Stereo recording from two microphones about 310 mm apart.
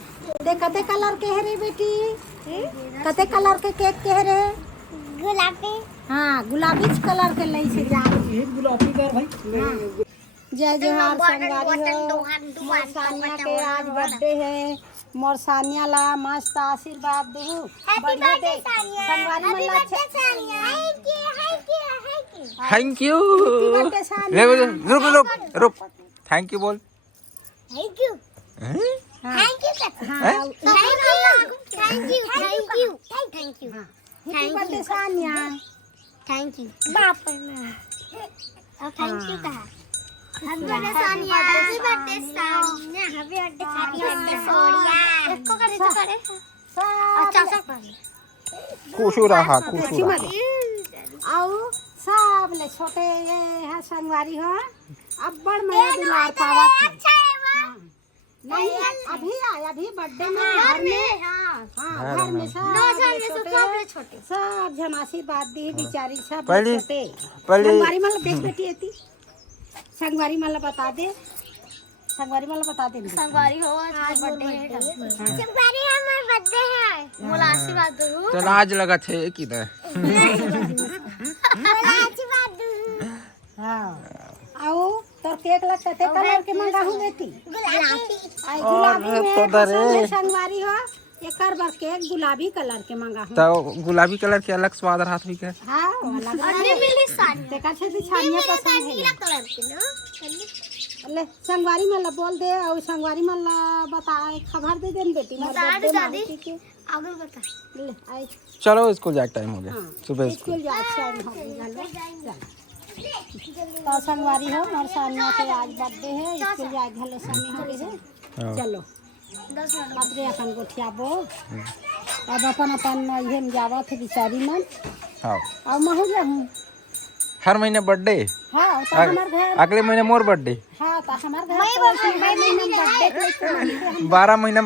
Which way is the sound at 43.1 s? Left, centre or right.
Left.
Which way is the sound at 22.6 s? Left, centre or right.
Centre.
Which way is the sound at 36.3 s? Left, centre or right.
Left.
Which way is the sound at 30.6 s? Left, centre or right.
Left.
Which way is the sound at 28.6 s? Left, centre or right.
Centre.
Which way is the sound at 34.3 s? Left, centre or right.
Left.